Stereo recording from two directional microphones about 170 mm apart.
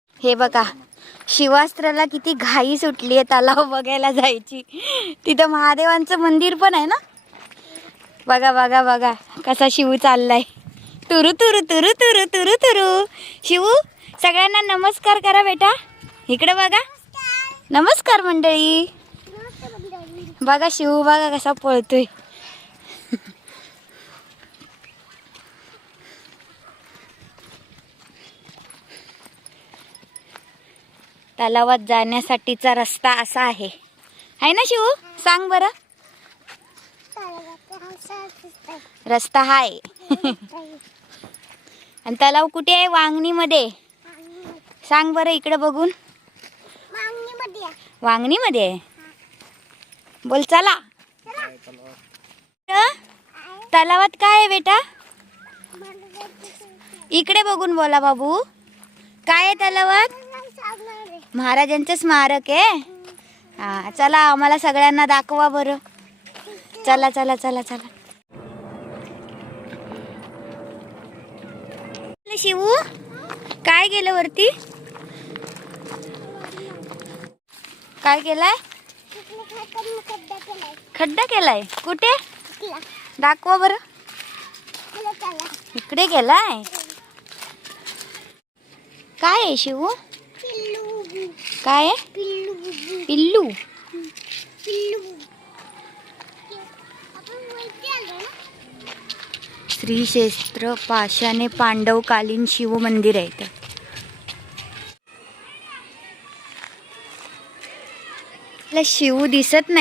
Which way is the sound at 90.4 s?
60° left (ahead or behind).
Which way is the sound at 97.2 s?
30° right (ahead or behind).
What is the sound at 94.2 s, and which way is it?
Rattle, 45° left (ahead or behind).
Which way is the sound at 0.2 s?
15° left (ahead or behind).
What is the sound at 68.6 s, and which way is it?
Vehicle, 5° left (ahead or behind).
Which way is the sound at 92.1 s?
25° left (ahead or behind).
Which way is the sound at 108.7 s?
5° left (ahead or behind).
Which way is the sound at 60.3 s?
15° left (ahead or behind).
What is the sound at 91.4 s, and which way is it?
Speech, 15° left (ahead or behind).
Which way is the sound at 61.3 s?
Centre (ahead or behind).